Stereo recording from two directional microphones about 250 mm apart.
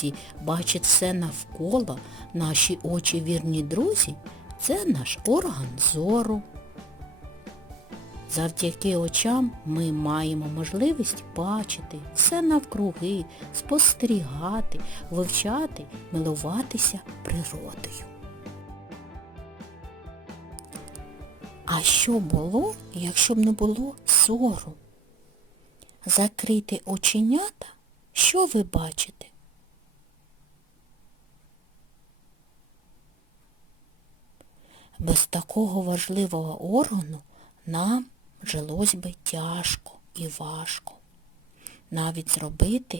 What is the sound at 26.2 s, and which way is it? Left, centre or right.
A woman's voice, right.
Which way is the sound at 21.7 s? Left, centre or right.
Centre.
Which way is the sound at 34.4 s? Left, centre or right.
Right.